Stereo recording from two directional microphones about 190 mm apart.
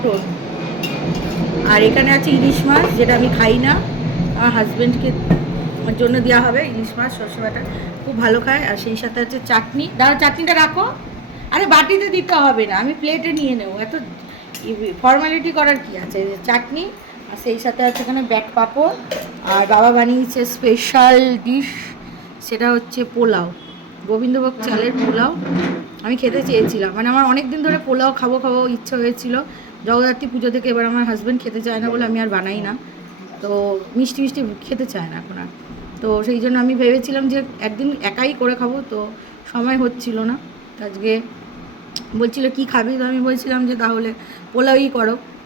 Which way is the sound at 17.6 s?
35° right (ahead or behind).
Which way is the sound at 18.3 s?
20° right (ahead or behind).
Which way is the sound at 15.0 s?
35° right (ahead or behind).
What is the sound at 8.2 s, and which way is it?
A woman's voice, 50° right (ahead or behind).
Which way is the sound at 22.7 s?
50° right (ahead or behind).